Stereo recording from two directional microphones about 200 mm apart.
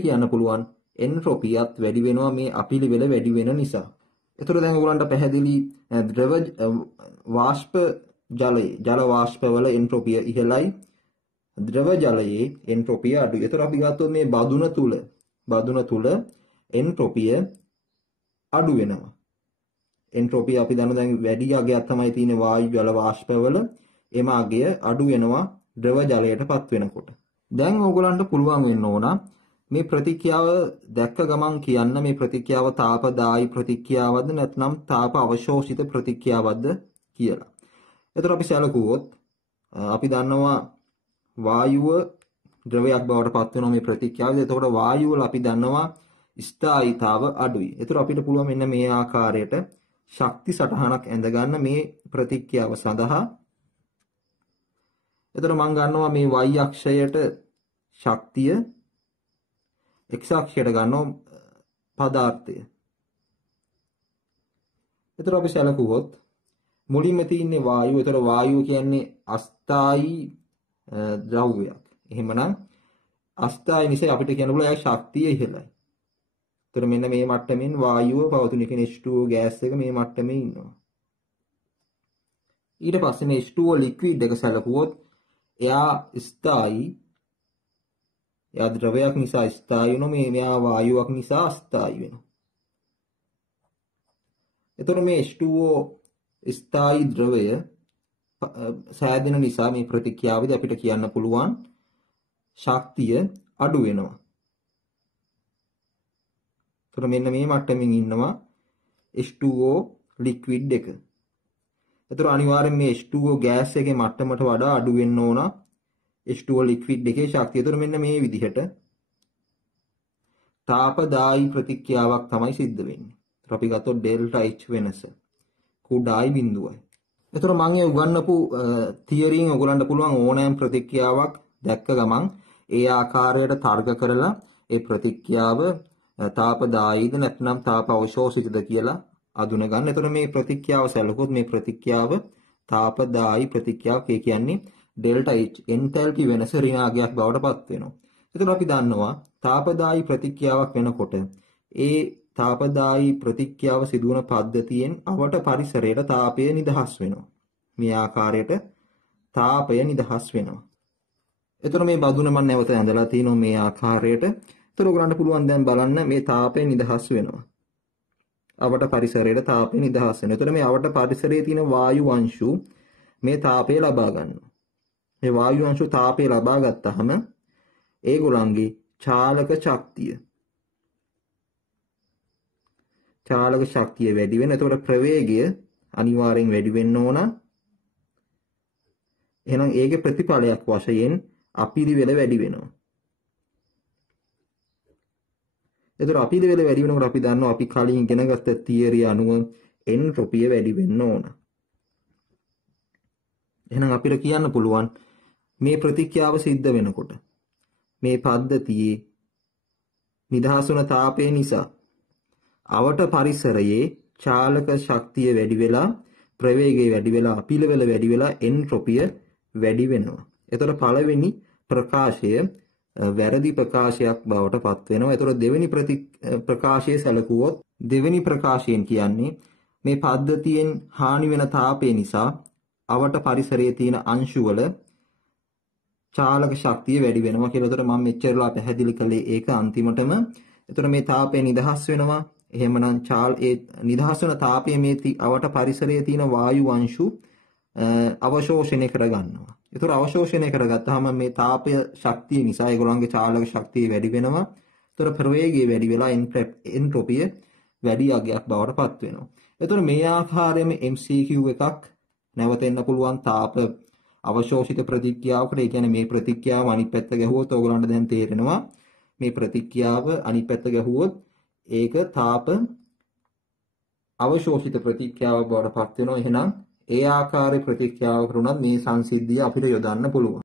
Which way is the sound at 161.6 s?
25° left (ahead or behind).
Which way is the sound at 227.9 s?
35° left (ahead or behind).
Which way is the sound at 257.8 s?
35° left (ahead or behind).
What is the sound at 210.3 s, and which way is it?
Speech, 40° left (ahead or behind).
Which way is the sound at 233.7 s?
35° left (ahead or behind).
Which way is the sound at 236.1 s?
40° left (ahead or behind).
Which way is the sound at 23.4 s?
35° left (ahead or behind).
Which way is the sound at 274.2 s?
25° left (ahead or behind).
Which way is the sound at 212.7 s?
40° left (ahead or behind).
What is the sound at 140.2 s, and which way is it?
Speech, 35° left (ahead or behind).